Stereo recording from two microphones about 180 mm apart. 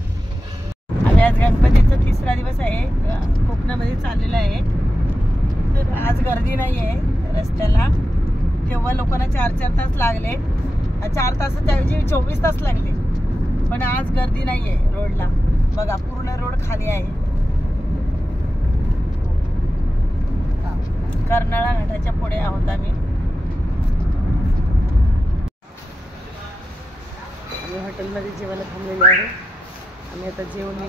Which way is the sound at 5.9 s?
10° left (ahead or behind).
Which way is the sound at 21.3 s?
10° left (ahead or behind).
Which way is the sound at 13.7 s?
10° left (ahead or behind).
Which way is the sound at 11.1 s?
15° left (ahead or behind).